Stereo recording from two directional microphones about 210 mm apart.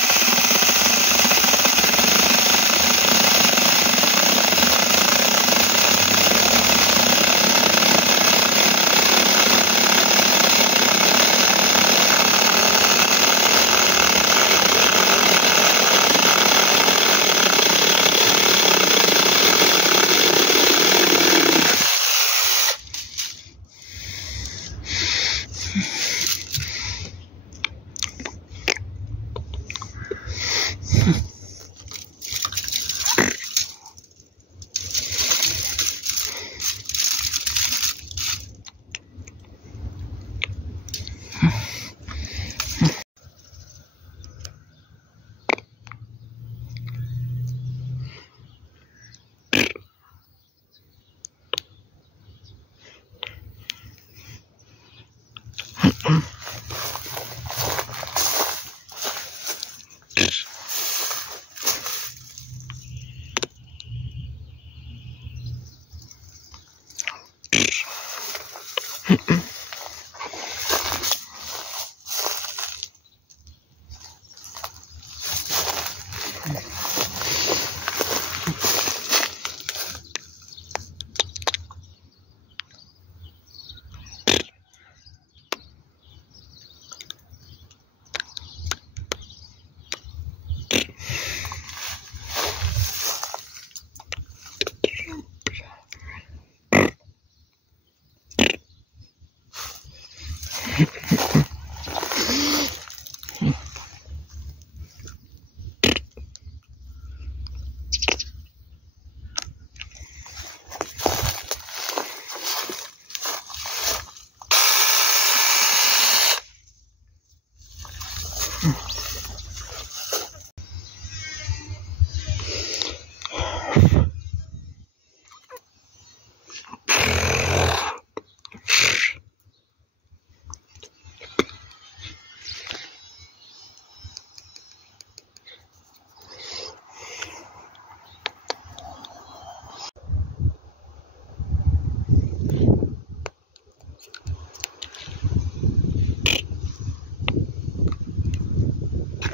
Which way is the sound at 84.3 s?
Centre (ahead or behind).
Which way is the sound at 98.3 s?
5° right (ahead or behind).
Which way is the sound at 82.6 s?
Centre (ahead or behind).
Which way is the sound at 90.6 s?
5° right (ahead or behind).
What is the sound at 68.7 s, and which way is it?
Dog, 5° left (ahead or behind).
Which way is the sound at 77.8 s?
Centre (ahead or behind).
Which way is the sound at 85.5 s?
Centre (ahead or behind).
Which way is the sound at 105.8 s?
10° right (ahead or behind).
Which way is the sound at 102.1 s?
15° right (ahead or behind).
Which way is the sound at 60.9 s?
Centre (ahead or behind).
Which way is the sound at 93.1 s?
15° right (ahead or behind).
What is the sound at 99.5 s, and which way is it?
Dog, centre (ahead or behind).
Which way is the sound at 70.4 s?
Centre (ahead or behind).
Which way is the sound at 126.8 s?
5° right (ahead or behind).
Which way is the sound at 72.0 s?
15° right (ahead or behind).